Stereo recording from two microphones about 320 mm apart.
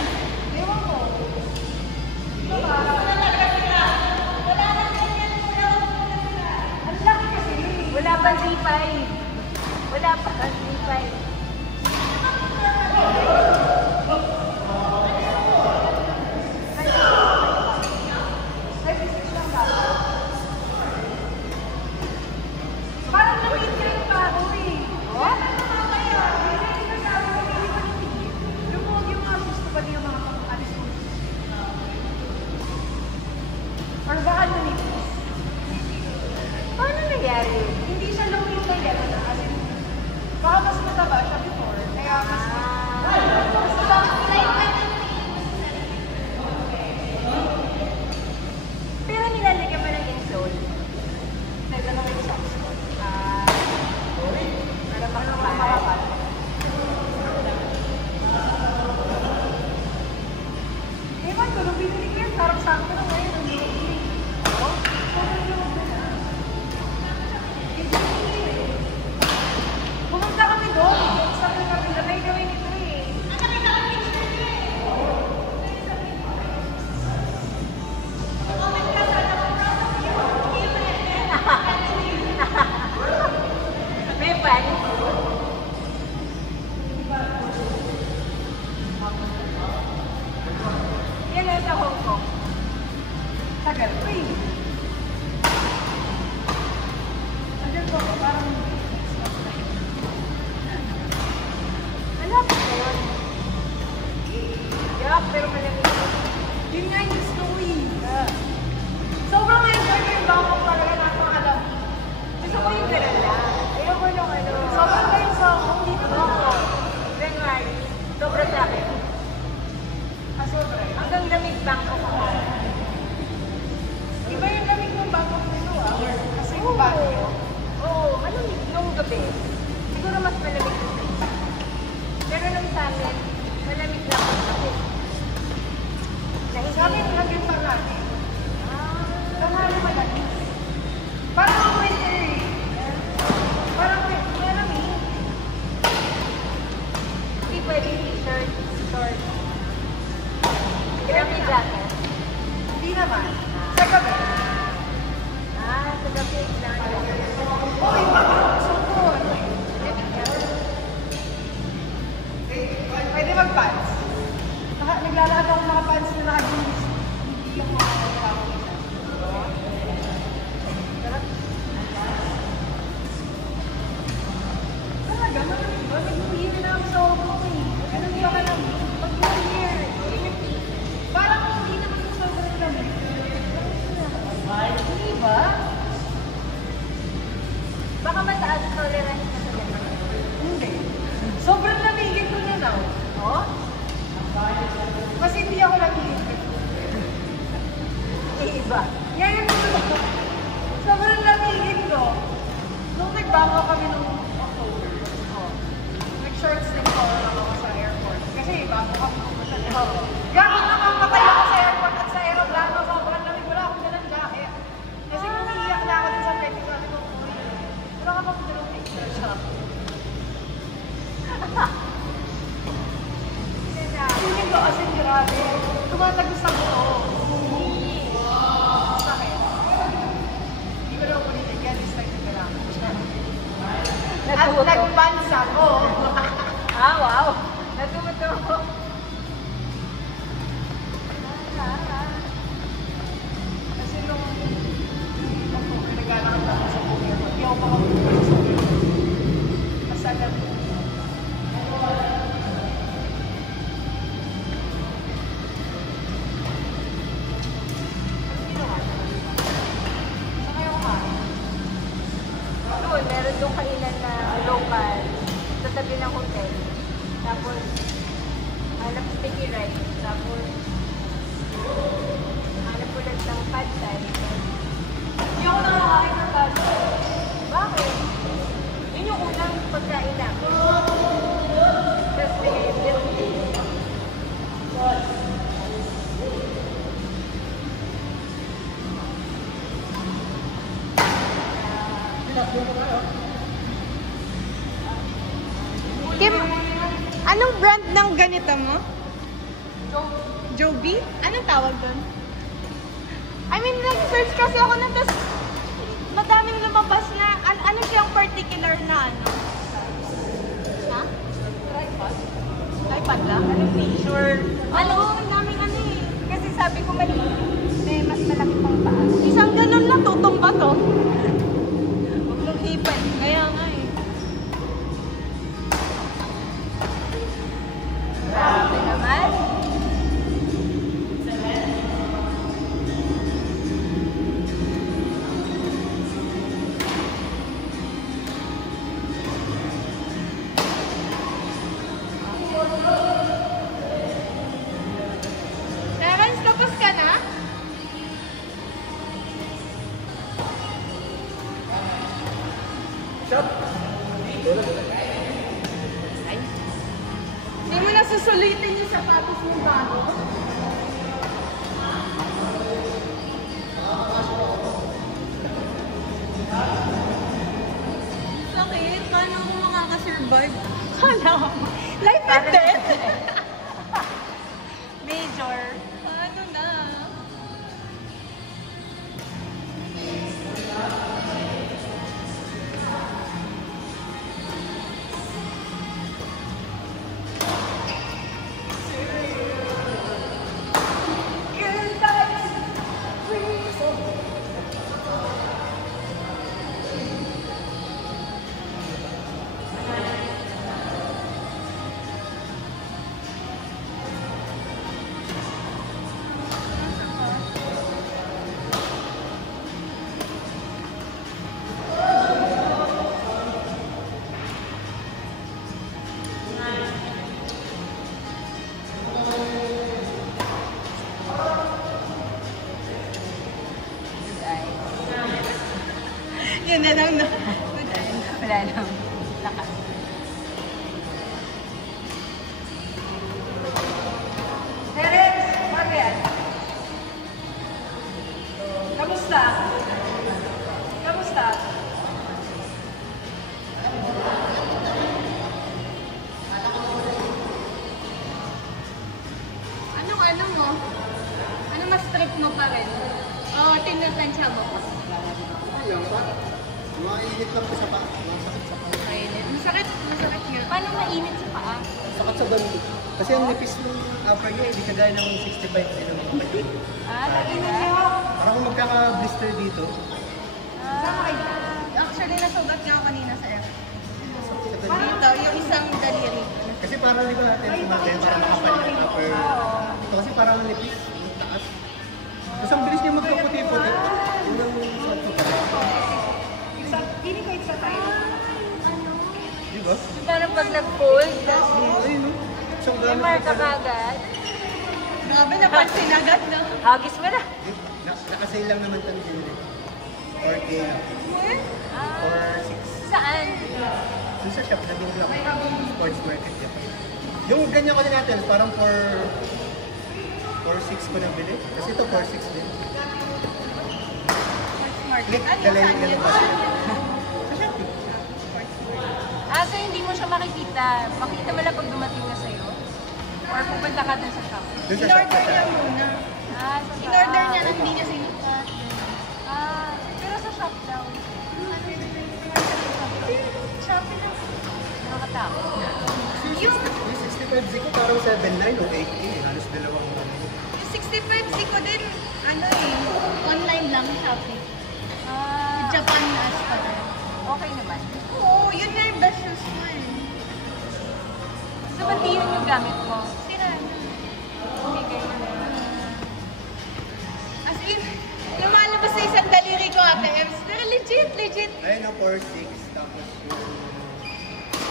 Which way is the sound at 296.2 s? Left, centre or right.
Centre.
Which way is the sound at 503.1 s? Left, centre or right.
Centre.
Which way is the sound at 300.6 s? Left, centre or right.
Right.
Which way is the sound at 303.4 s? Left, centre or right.
Centre.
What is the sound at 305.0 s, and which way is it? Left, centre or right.
Speech, centre.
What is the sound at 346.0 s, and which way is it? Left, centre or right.
Music, right.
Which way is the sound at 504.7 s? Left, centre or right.
Right.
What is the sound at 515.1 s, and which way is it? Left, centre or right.
A woman's voice, right.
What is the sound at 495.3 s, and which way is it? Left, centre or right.
A woman's voice, right.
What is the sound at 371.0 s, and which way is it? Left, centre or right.
Speech, right.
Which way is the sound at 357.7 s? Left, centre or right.
Right.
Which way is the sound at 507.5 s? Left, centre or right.
Right.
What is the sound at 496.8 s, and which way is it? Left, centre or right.
Speech, centre.